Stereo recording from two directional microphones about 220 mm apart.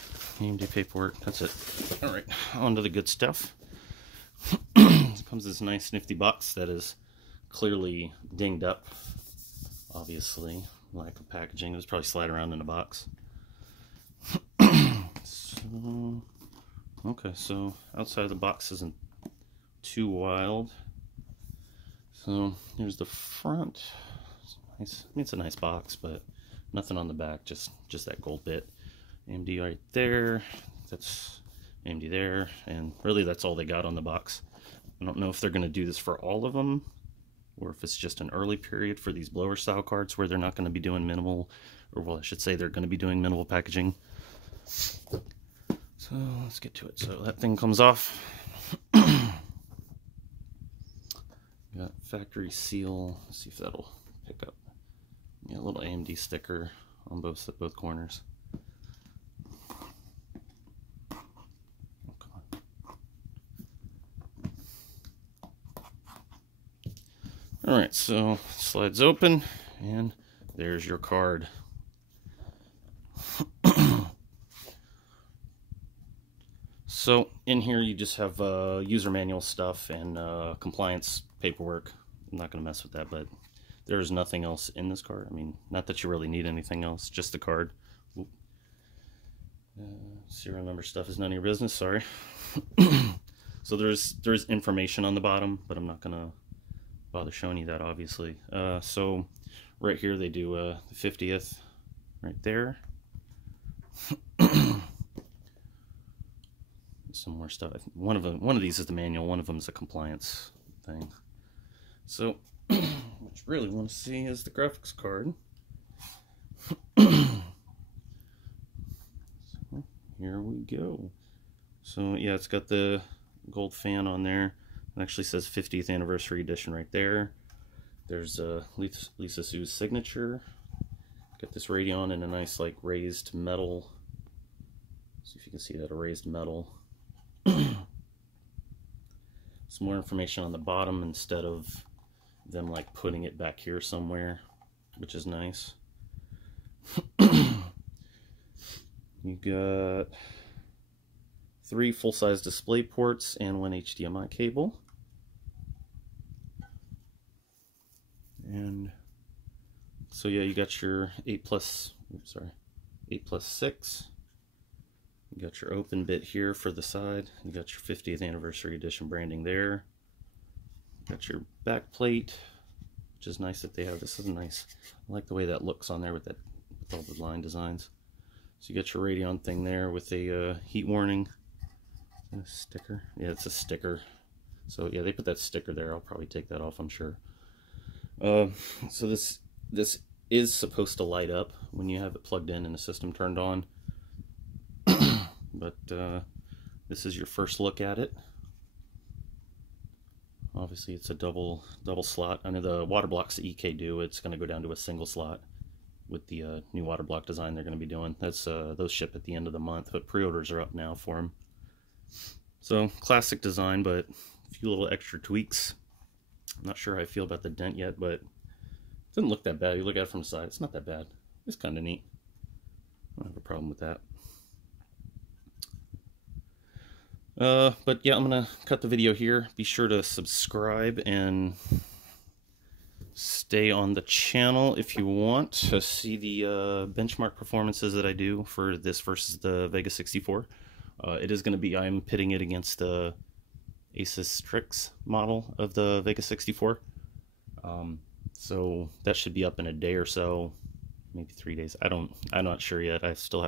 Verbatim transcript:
E M D paperwork. That's it. All right, on to the good stuff. Comes this nice nifty box that is clearly dinged up. Obviously, lack of packaging. It was probably slide around in a box. so, okay, so outside of the box isn't too wild. So here's the front. It's nice. I mean, it's a nice box, but nothing on the back. Just just that gold bit. A M D right there. That's A M D there, and really that's all they got on the box. I don't know if they're going to do this for all of them, or if it's just an early period for these blower style cards where they're not going to be doing minimal, or well, I should say they're going to be doing minimal packaging. So let's get to it. So that thing comes off. Got factory seal. Let's see if that'll pick up. Yeah, a little A M D sticker on both both corners. Oh, come on. All right, so slides open, and there's your card. So in here you just have uh, user manual stuff and uh, compliance paperwork. I'm not going to mess with that, but there's nothing else in this card. I mean, not that you really need anything else, just the card. Uh, serial number stuff is none of your business, sorry. So there's there's information on the bottom, but I'm not going to bother showing you that, obviously. Uh, so right here they do uh, the fiftieth right there. Some more stuff. One of them, one of these is the manual. One of them is a compliance thing. So, what you really want to see is the graphics card. So, here we go. So yeah, it's got the gold fan on there. It actually says fiftieth anniversary edition right there. There's uh, Lisa Su's signature. Got this Radeon in a nice like raised metal. See if you can see that, a raised metal. Some more information on the bottom instead of them like putting it back here somewhere, which is nice. You got three full-size display ports and one H D M I cable. And so yeah, you got your eight plus, oops, sorry, eight plus six. You got your open bit here for the side. You got your fiftieth anniversary edition branding there. You got your back plate, which is nice that they have. This is nice. I like the way that looks on there with that, with all the line designs. So you got your Radeon thing there with a uh, heat warning. A sticker. Yeah, it's a sticker. So yeah, they put that sticker there. I'll probably take that off, I'm sure. Uh, so this this is supposed to light up when you have it plugged in and the system turned on. But uh, this is your first look at it. Obviously, it's a double double slot. I know the water blocks that E K do, it's going to go down to a single slot with the uh, new water block design they're going to be doing. That's uh, those ship at the end of the month, but pre-orders are up now for them. So classic design, but a few little extra tweaks. I'm not sure how I feel about the dent yet, but it doesn't look that bad. You look at it from the side, it's not that bad. It's kind of neat. I don't have a problem with that. Uh, but yeah, I'm going to cut the video here. Be sure to subscribe and stay on the channel if you want to see the uh, benchmark performances that I do for this versus the Vega sixty-four. Uh, it is going to be, I'm pitting it against the Asus Strix model of the Vega sixty-four. Um, so that should be up in a day or so, maybe three days. I don't, I'm not sure yet. I still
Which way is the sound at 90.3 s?
30° right (ahead or behind).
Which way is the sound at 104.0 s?
50° right (ahead or behind).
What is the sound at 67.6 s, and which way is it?
Speech, 40° right (ahead or behind).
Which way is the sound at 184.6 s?
25° right (ahead or behind).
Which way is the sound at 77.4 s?
30° right (ahead or behind).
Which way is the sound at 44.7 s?
45° right (ahead or behind).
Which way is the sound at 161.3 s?
25° right (ahead or behind).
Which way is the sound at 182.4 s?
35° right (ahead or behind).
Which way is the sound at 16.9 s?
25° right (ahead or behind).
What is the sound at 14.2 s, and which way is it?
Throat clearing, 35° right (ahead or behind).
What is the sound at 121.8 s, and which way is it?
Speech, 30° right (ahead or behind).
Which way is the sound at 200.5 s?
20° right (ahead or behind).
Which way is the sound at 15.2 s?
30° right (ahead or behind).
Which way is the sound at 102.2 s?
45° right (ahead or behind).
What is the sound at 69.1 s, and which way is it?
Speech, 40° right (ahead or behind).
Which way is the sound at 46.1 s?
50° right (ahead or behind).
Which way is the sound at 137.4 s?
30° right (ahead or behind).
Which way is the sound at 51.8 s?
30° right (ahead or behind).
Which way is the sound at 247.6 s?
45° right (ahead or behind).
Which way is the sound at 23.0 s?
20° right (ahead or behind).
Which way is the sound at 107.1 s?
35° right (ahead or behind).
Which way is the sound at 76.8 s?
50° right (ahead or behind).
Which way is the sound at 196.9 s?
35° right (ahead or behind).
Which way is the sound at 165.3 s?
35° right (ahead or behind).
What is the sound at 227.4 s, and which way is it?
Speech, 35° right (ahead or behind).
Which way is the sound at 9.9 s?
20° right (ahead or behind).